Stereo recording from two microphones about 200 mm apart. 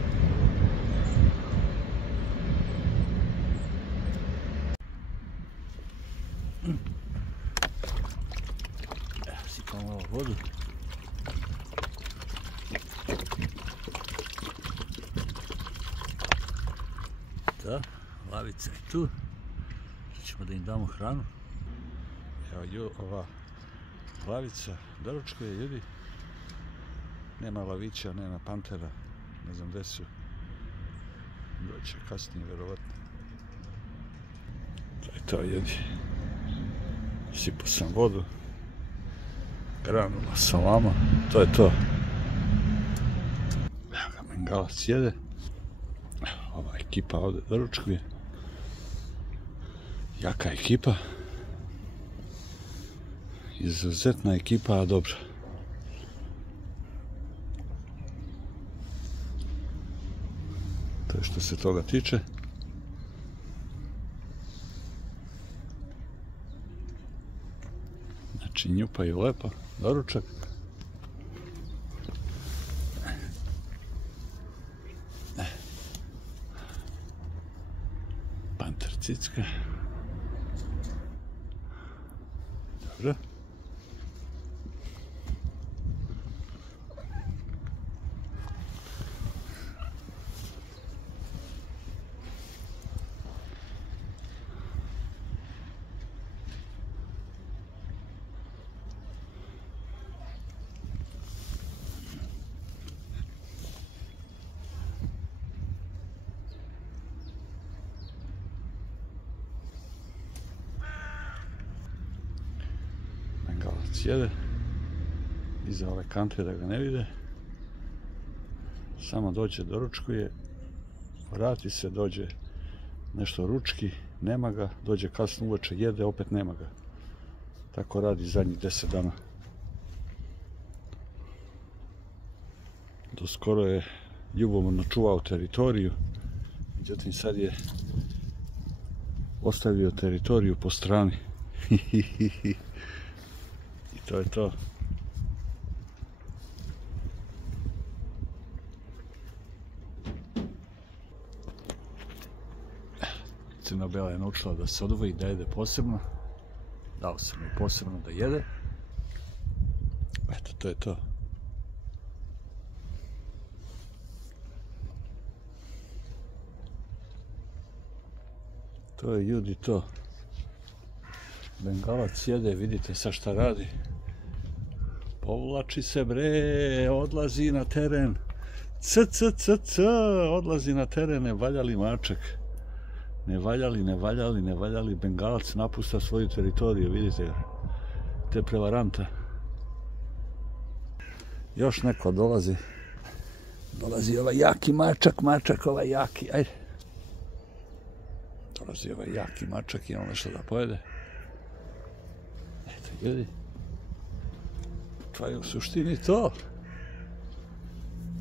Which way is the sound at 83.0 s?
5° left (ahead or behind).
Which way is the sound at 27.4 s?
5° left (ahead or behind).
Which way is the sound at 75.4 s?
Centre (ahead or behind).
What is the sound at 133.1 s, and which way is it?
Speech, 5° right (ahead or behind).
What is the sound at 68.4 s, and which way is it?
Speech, 5° right (ahead or behind).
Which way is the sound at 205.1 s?
5° right (ahead or behind).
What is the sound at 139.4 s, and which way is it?
Speech, 20° right (ahead or behind).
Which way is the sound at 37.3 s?
10° right (ahead or behind).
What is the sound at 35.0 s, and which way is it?
Speech, 10° right (ahead or behind).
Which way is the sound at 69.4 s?
10° right (ahead or behind).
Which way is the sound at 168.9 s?
15° right (ahead or behind).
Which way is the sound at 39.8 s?
10° right (ahead or behind).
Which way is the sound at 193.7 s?
30° right (ahead or behind).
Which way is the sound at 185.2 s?
10° right (ahead or behind).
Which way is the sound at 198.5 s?
5° right (ahead or behind).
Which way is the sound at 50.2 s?
5° right (ahead or behind).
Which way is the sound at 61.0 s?
15° right (ahead or behind).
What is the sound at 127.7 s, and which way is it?
Speech, 5° right (ahead or behind).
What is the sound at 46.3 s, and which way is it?
Speech, 5° right (ahead or behind).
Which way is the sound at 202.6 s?
35° right (ahead or behind).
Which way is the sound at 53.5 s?
5° right (ahead or behind).